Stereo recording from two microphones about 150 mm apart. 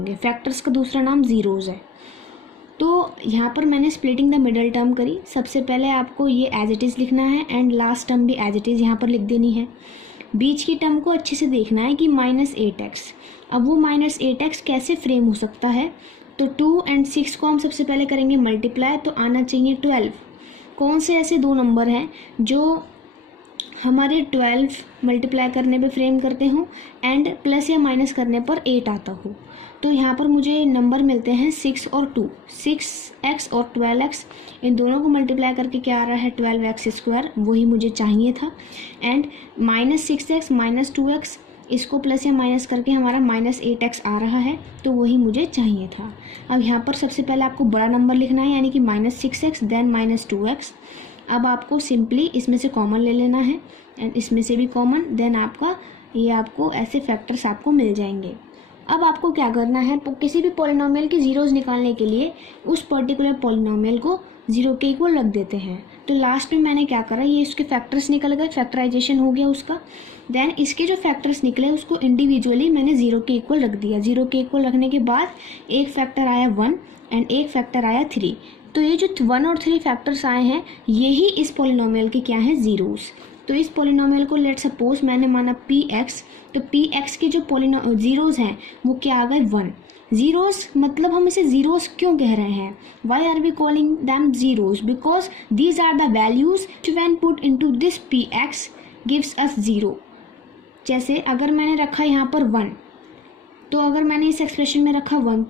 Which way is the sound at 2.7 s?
50° right (ahead or behind).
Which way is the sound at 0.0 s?
45° right (ahead or behind).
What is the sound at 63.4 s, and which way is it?
Speech, 45° right (ahead or behind).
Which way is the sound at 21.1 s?
50° right (ahead or behind).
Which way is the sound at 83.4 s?
65° right (ahead or behind).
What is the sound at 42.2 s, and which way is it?
A woman's voice, 55° right (ahead or behind).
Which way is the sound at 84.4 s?
55° right (ahead or behind).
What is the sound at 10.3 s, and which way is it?
A woman's voice, 50° right (ahead or behind).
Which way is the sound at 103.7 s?
55° right (ahead or behind).